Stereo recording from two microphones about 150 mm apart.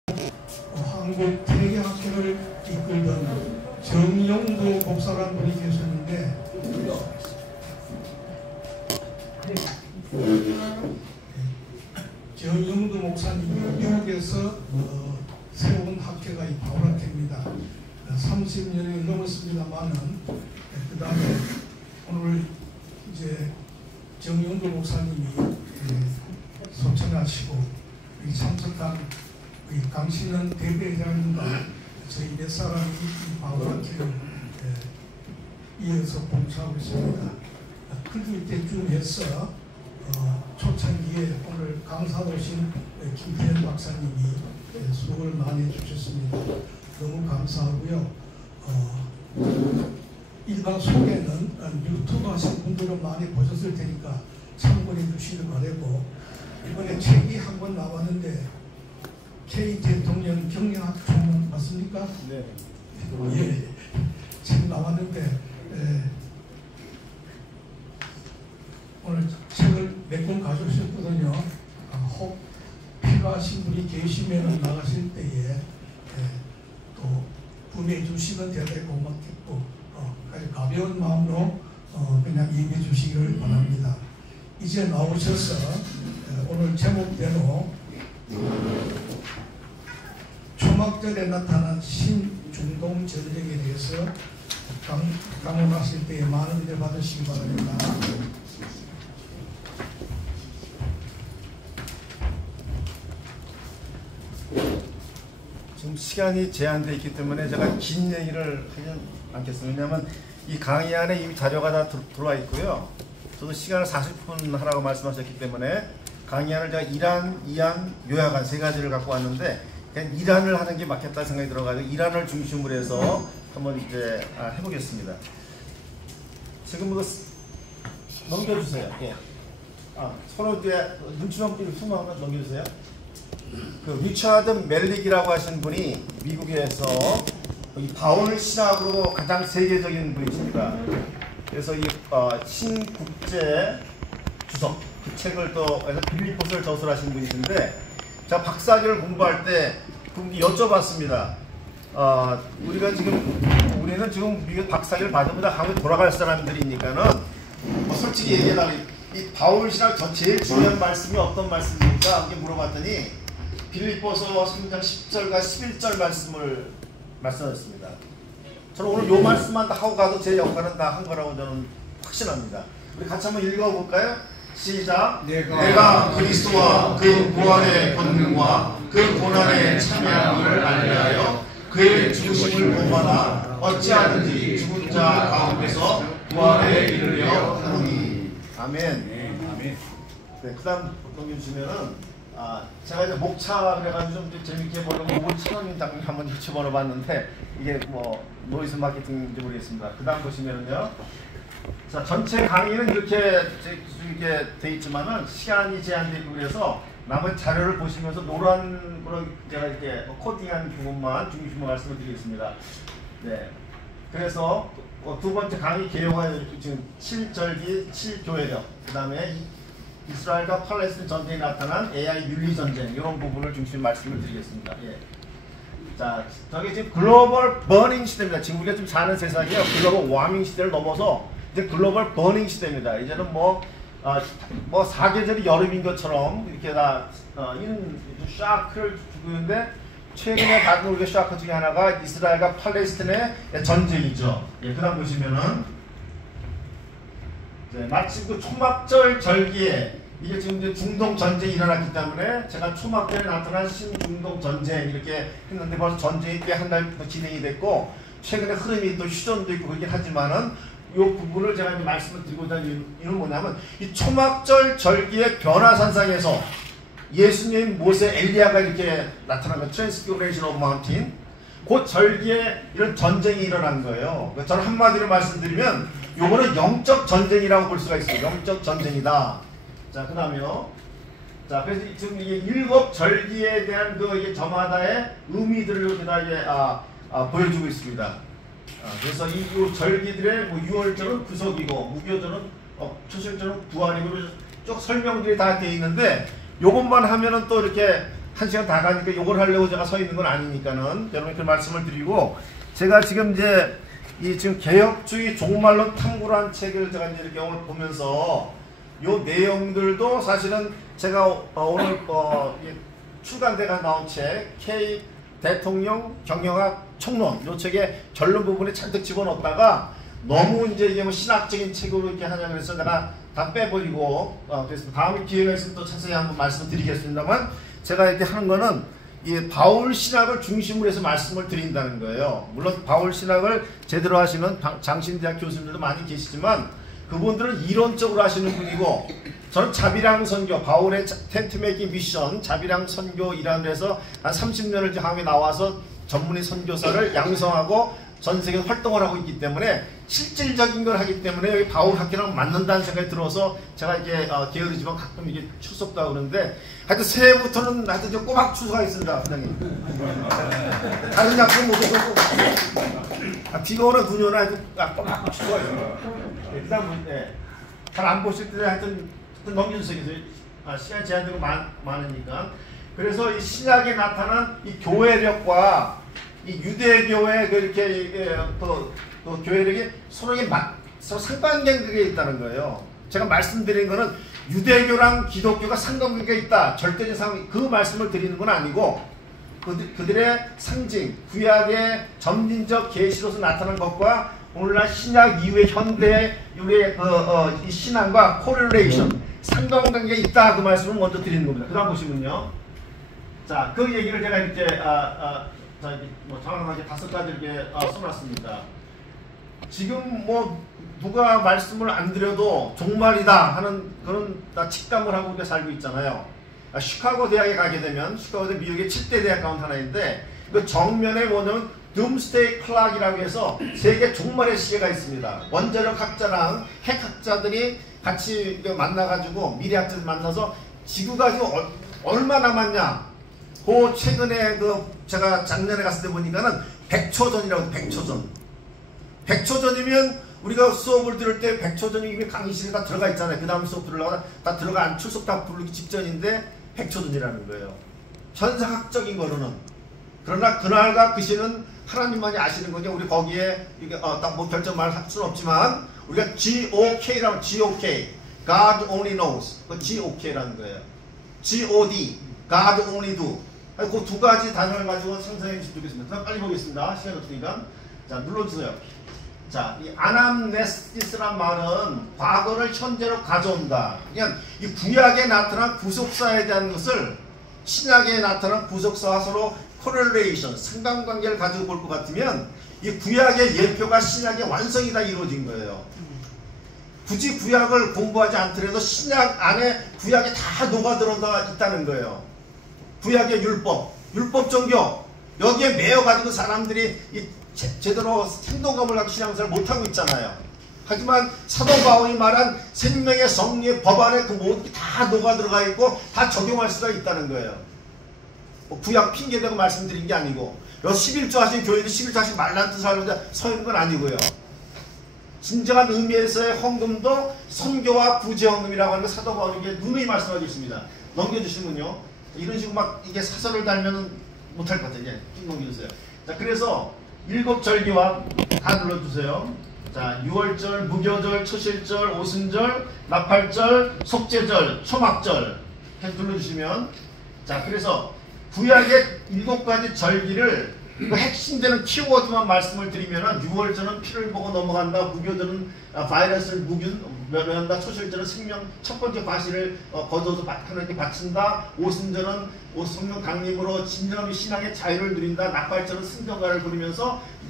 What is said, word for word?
한국 퇴계학회를 이끌던 정영도 목사라는 분이 계셨는데 정영도 목사님이 미국에서 어, 세운 학회가 이 바울학회입니다. 삼십 년이 넘었습니다만은 그 다음에 오늘 이제 정영도 목사님이 예, 소천하시고 이 참석한 이 강신현 대배회장님과 저희 몇 사람이 이 바울학회를 예, 이어서 봉사하고 있습니다. 그럴 때쯤 해서 어, 초창기에 오늘 강사 오신 김태현 박사님이 예, 수고를 많이 해주셨습니다. 너무 감사하고요. 어, 일반 소개는 유튜브 하신 분들은 많이 보셨을 테니까 참고해 주시길 바라고, 이번에 책이 한 권 나왔는데 K 대통령 경영학 조문 맞습니까? 네. 예, 책 나왔는데 예, 오늘 책을 몇 권 가져오셨거든요. 아, 혹 필요하신 분이 계시면 나가실 때에 예, 또 구매해 주시면 대단히 고맙겠고 어, 가벼운 마음으로 어, 그냥 임해 주시기를 바랍니다. 이제 나오셔서 예, 오늘 제목대로 초막절에 나타난 신중동 전쟁에 대해서 강, 강론하실 때에 많은 은혜 받으시기 바랍니다. 지금 시간이 제한되어 있기 때문에 제가 긴 얘기를 하지 않겠습니다. 왜냐하면 이 강의 안에 이미 자료가 다 들어와 있고요. 저도 시간을 사십 분 하라고 말씀하셨기 때문에 강의안을 제가 일안, 이안, 요약안 세 가지를 갖고 왔는데 그냥 일안을 하는 게 맞겠다 생각이 들어가지고 일안을 중심으로 해서 한번 이제 아, 해보겠습니다. 지금부터 넘겨주세요. 예. 아, 서로 이제 눈치만 뿌리고 숨 한번 넘겨주세요. 그 리처드 멜릭이라고 하신 분이 미국에서 이 바울 신학으로 가장 세계적인 분이십니다. 그래서 이 어, 신국제 주석 그 책을 또 빌리포스를 저술하신 분이신데, 제가 박사학위를 공부할 때 그분께 여쭤봤습니다. 어, 우리가 지금 우리는 지금 미국 박사학위를 받으면 한국 돌아갈 사람들이니까는 뭐 솔직히 얘기해달라. 이 바울 신학 전 제일 중요한 말씀이 어떤 말씀입니까? 이렇게 물어봤더니 빌립보서 삼 장 십 절과 십일 절 말씀을 말씀하셨습니다. 저는 오늘 요 말씀만 다 하고 가도 제 역할은 다 한 거라고 저는 확신합니다. 우리 같이 한번 읽어볼까요? 시작. 내가, 내가 그리스도와 그 부활의 권능과 그 고난의 참여함을 알리하여 그의 죽으심을 본받아 어찌하든지 죽은 자 가운데서 부활에 이르려 하노니. 아멘. 네, 아멘. 네, 그 다음 넘겨주시면은 아, 제가 이제 목차 그래가지고 좀 재밌게 보려고 오천원 장님 한번 여쭤보러 봤는데 이게 뭐 노이즈 마케팅인지 모르겠습니다. 그 다음 보시면은요. 자, 전체 강의는 이렇게 이렇게 돼 있지만은 시간이 제한되어 있고 그래서 남은 자료를 보시면서 노란으로 제가 이렇게 코딩한 부분만 중심으로 말씀을 드리겠습니다. 네. 그래서 두 번째 강의 개요가 지금 칠절기 칠교회력, 그 다음에 이스라엘과 팔레스타인 전쟁에 나타난 에이아이 윤리 전쟁 이런 부분을 중심으로 말씀을 드리겠습니다. 예. 자, 저게 지금 글로벌 버닝 시대입니다. 지금 우리가 좀 사는 세상이요, 글로벌 와밍 시대를 넘어서 이제 글로벌 버닝 시대입니다. 이제는 뭐, 어, 뭐 사계절이 여름인 것처럼 이렇게 다 어, 이런 샤크를 주고 있는데, 최근에 받은 우리가 샤크 중에 하나가 이스라엘과 팔레스타인의 전쟁이죠. 예, 그 다음 보시면은 네, 마침 그 초막절 절기에 이게 지금 이제 중동 전쟁이 일어났기 때문에 제가 초막절에 나타난 신중동 전쟁 이렇게 했는데 벌써 전쟁이 꽤 한 달부터 진행이 됐고 최근에 흐름이 또 휴전도 있고 그렇긴 하지만은 이 부분을 제가 이제 말씀을 드리고자 하는 이유는 뭐냐면 이 초막절 절기의 변화산상에서 예수님, 모세, 엘리야가 이렇게 나타난 거 트랜스피그레이션 오브 마운틴 그 절기에 이런 전쟁이 일어난 거예요. 저는 한마디로 말씀드리면 요거는 영적 전쟁이라고 볼 수가 있어요. 영적 전쟁이다. 자, 그 다음에요. 자, 그래서 지금 이게 일곱 절기에 대한 그 이게 저마다의 의미들을 이렇게 다 이제 아, 아, 보여주고 있습니다. 어, 그래서 이, 이 절기들의 뭐 유월절은 구석이고 무교절은 어, 초실절은 구안이고 쭉 설명들이 다 되어 있는데 요것만 하면은 또 이렇게 한 시간 다 가니까 요걸 하려고 제가 서 있는 건 아니니까는 여러분 그 말씀을 드리고 제가 지금 이제 이 지금 개혁주의 종말론 탐구라는 책을 제가 이제 이렇게 오늘 보면서 요 내용들도 사실은 제가 어, 오늘 어, 출간대가 나온 책 K 대통령 경영학 총론 요 책의 결론 부분에 잔뜩 집어넣었다가 너무 이제 이게 뭐 신학적인 책으로 이렇게 하냐 그래서 내가 다 빼버리고 어, 그래서 다음 기회가 있으면 또 자세히 한번 말씀드리겠습니다만 제가 이렇게 하는 거는 이 바울 신학을 중심으로 해서 말씀을 드린다는 거예요. 물론 바울 신학을 제대로 하시는 장신대학 교수님들도 많이 계시지만 그분들은 이론적으로 하시는 분이고 저는 자비랑 선교, 바울의 텐트 메이킹 미션, 자비랑 선교 일환을 해서 한 삼십 년을 한국에 나와서 전문의 선교사를 양성하고 전 세계 활동을 하고 있기 때문에 실질적인 걸 하기 때문에 여기 바울 학교랑 맞는다는 생각이 들어서 제가 이게 어, 게으르지만 가끔 이게 출석도 하고 그러는데 하여튼 새해부터는 하여튼 좀 꼬박 출석하겠습니다, 부장님. 다른 약속 못 해서 아, 비가 오나 눈이 오나 하여튼 아, 꼬박 출석하겠습니다. 일단 네. 잘 안 보실 때 하여튼 넘겨주세요. 아, 시간 제한되고 많으니까. 그래서 이 신약에 나타난 이 교회력과 이 유대교의 그렇게 또, 또 교회력이 서로에게 막 서로 상관관계가 있다는 거예요. 제가 말씀드린 거는 유대교랑 기독교가 상관관계가 있다. 절대적인 상관 그 말씀을 드리는 건 아니고 그들, 그들의 상징, 구약의 점진적 계시로서 나타난 것과 오늘날 신약 이후의 현대의 우리의 그, 어, 이 신앙과 코렐레이션 상관관계가 있다. 그 말씀을 먼저 드리는 겁니다. 그 다음 보시면요. 자, 그 얘기를 제가 이렇게 아, 아, 자, 뭐 정확하게 다섯 가지 이렇게 아, 써놨습니다. 지금 뭐 누가 말씀을 안 드려도 종말이다 하는 그런 직감을 하고 우리가 살고 있잖아요. 아, 시카고 대학에 가게 되면 시카고 대학 미국의 칠 대 대학 가운데 하나인데 그 정면에 뭐냐면 둠스데이 클락이라고 해서 세계 종말의 시계가 있습니다. 원자력 학자랑 핵학자들이 같이 만나가지고 미래학자들 만나서 지구가 지금 어, 얼마 남았냐. 그 최근에 그 제가 작년에 갔을 때 보니까는 백 초 전이라고 백 초 전. 백 초 전이면 우리가 수업을 들을 때 백 초 전이 이미 강의실에 다 들어가 있잖아요. 그 다음 수업 들으려고 다 들어가 안 출석 다 부르기 직전인데 백 초 전이라는 거예요. 현상학적인 거로는. 그러나 그날과 그 시는 하나님만이 아시는 거죠. 우리 거기에 이게 어, 딱 뭐 결정 말할 수는 없지만 우리가 지 오 케이라고 지 오 케이 God only knows. 그 지 오 케이라는 거예요. 지 오 디 God only do. 그 두 가지 단어를 가지고 상상해 주시면 좋겠습니다. 빨리 보겠습니다. 시간이 없으니까. 자, 눌러주세요. 자, 이 아남네스티스란 말은 과거를 현재로 가져온다. 그냥 이 구약에 나타난 구속사에 대한 것을 신약에 나타난 구속사와 서로 코렐레이션, 상관관계를 가지고 볼 것 같으면 이 구약의 예표가 신약의 완성이 다 이루어진 거예요. 굳이 구약을 공부하지 않더라도 신약 안에 구약이 다 녹아들어가 있다는 거예요. 구약의 율법, 율법 종교 여기에 매여가지고 사람들이 이 제, 제대로 행동감을 갖고 신앙생활을 못하고 있잖아요. 하지만 사도 바울이 말한 생명의 성리의 법 안에 그 모든 게 다 녹아들어가 있고 다 적용할 수가 있다는 거예요. 뭐 구약 핑계대고 말씀드린 게 아니고 요 십일조 하신 교회도 십일조 하신 말란 뜻을 하려고 서 있는 건 아니고요. 진정한 의미에서의 헌금도 선교와 구제헌금이라고 하는 거 사도 바울에게 누누이 말씀하고 있습니다. 넘겨주시면요. 이런 식으로 막 이게 사설을 달면은 못할 것 같아요. 쭉 넘겨주세요. 자, 그래서 일곱 절기와 다 눌러주세요. 자, 유월절, 무교절, 초실절, 오순절, 나팔절, 속죄절, 초막절 해서 눌러주시면 자, 그래서 구약의 일곱 가지 절기를 그 핵심되는 키워드만 말씀을 드리면은 유월절은 피를 보고 넘어간다, 무교절은 바이러스를 무균면한다, 초실절은 생명 첫 번째 과실을 어, 거둬서 하나님께 바친다, 오순절은 성령 강림으로 진정한 신앙의 자유를 누린다, 나팔절은 승전가를 부리면서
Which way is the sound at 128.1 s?
10° left (ahead or behind).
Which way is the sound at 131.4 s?
40° left (ahead or behind).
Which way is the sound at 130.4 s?
55° left (ahead or behind).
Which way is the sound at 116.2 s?
5° left (ahead or behind).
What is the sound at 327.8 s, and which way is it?
A man's voice, 15° right (ahead or behind).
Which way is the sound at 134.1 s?
30° left (ahead or behind).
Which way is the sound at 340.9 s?
Centre (ahead or behind).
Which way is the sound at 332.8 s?
5° right (ahead or behind).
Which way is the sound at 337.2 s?
5° left (ahead or behind).